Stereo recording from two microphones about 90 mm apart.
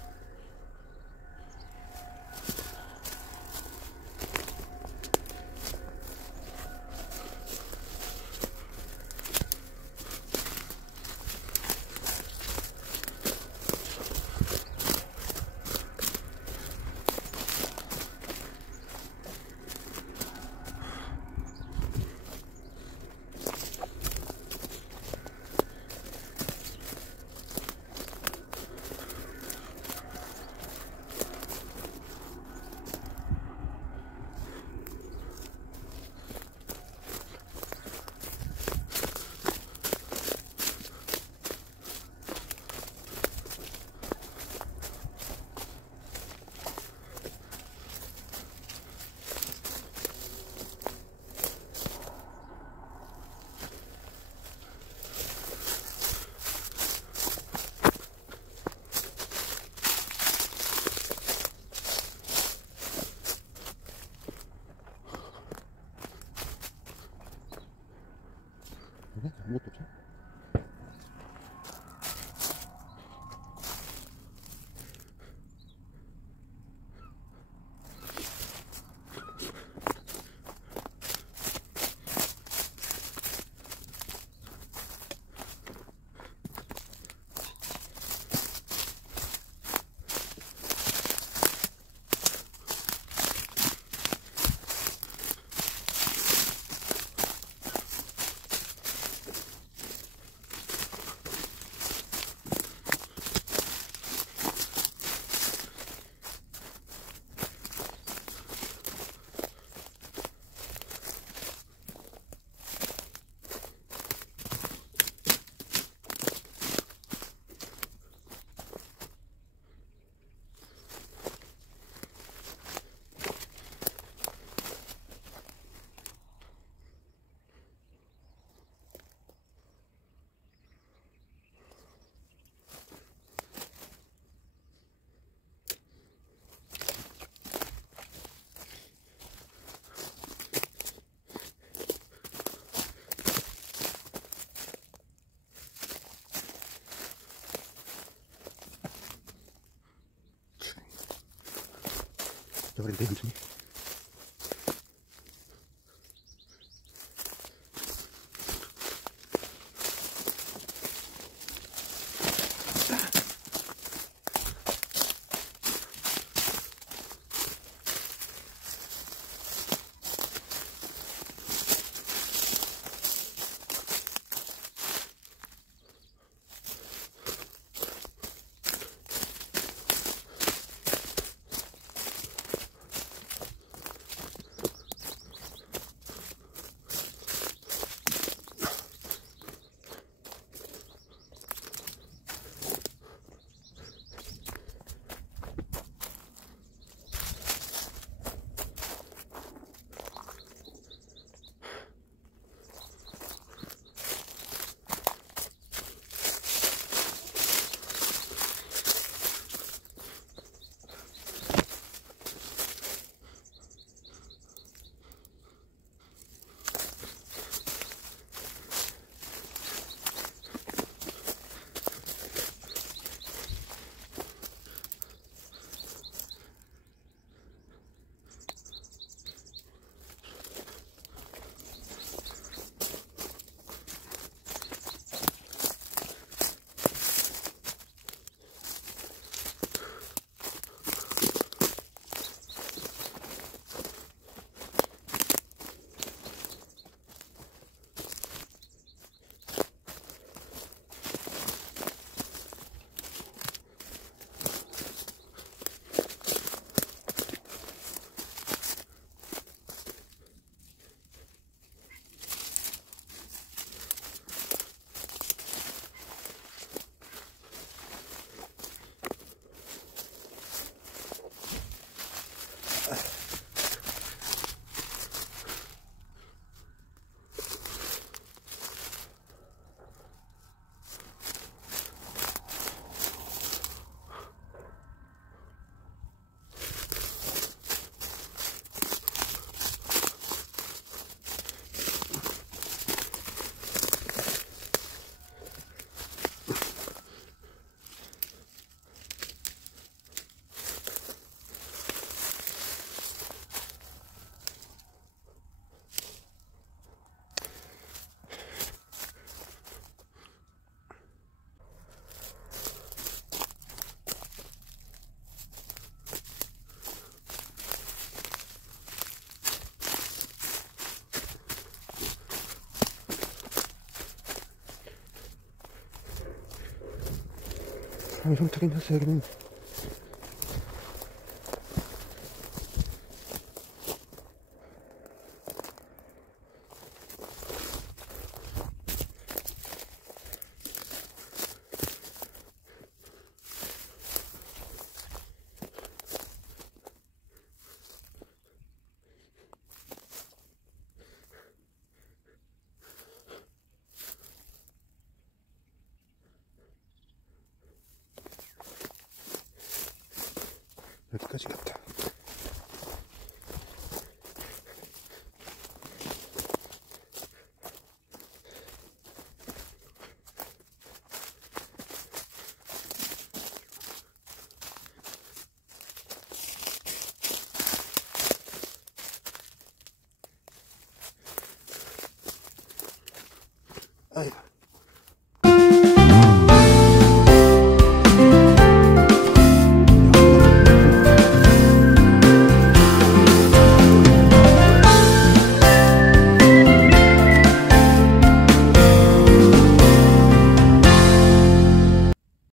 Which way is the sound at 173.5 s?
40° right (ahead or behind).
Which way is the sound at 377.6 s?
30° left (ahead or behind).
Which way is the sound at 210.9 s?
25° right (ahead or behind).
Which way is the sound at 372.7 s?
45° right (ahead or behind).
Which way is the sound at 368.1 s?
40° left (ahead or behind).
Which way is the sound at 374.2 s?
30° right (ahead or behind).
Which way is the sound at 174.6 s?
15° right (ahead or behind).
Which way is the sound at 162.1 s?
20° right (ahead or behind).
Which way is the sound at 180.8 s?
15° left (ahead or behind).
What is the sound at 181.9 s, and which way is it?
Walk, 25° left (ahead or behind).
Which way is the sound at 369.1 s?
30° left (ahead or behind).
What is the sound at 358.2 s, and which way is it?
Walk, 10° left (ahead or behind).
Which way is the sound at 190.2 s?
55° right (ahead or behind).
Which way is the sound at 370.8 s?
25° left (ahead or behind).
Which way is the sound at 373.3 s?
65° right (ahead or behind).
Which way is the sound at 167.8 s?
10° right (ahead or behind).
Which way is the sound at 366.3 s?
30° left (ahead or behind).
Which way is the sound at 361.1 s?
45° left (ahead or behind).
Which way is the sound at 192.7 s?
30° left (ahead or behind).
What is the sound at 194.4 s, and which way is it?
Walk, 20° left (ahead or behind).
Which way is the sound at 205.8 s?
20° left (ahead or behind).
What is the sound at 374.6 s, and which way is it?
Walk, 10° right (ahead or behind).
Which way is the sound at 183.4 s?
35° left (ahead or behind).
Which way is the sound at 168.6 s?
45° right (ahead or behind).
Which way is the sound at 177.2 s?
35° right (ahead or behind).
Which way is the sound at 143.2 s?
5° left (ahead or behind).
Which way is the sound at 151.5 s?
25° left (ahead or behind).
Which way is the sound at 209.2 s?
5° right (ahead or behind).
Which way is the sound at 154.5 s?
35° left (ahead or behind).